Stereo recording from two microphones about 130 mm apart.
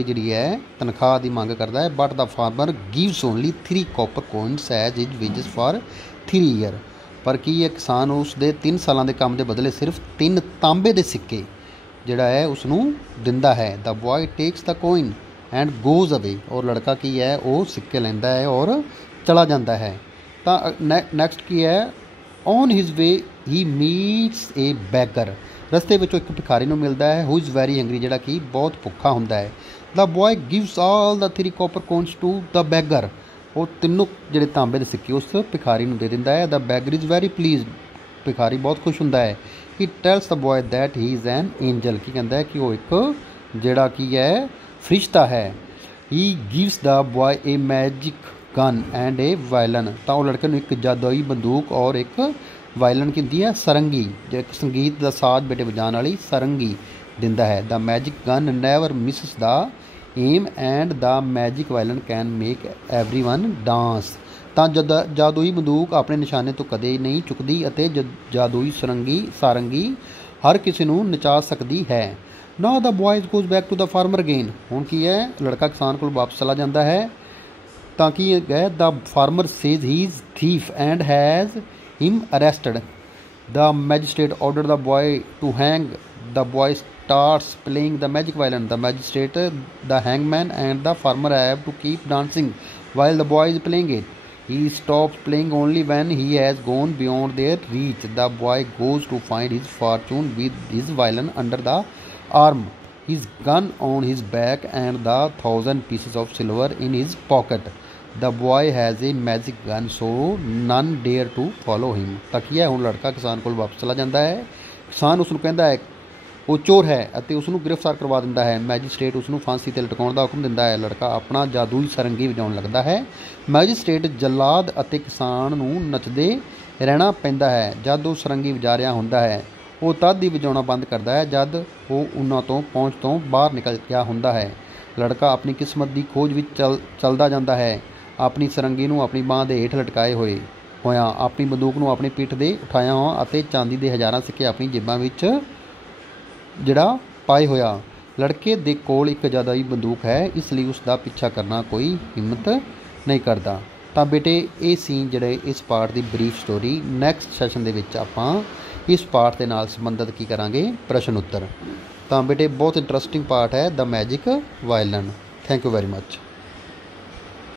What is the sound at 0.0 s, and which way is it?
Speech, 5° right (ahead or behind).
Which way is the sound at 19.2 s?
10° right (ahead or behind).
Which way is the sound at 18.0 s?
20° right (ahead or behind).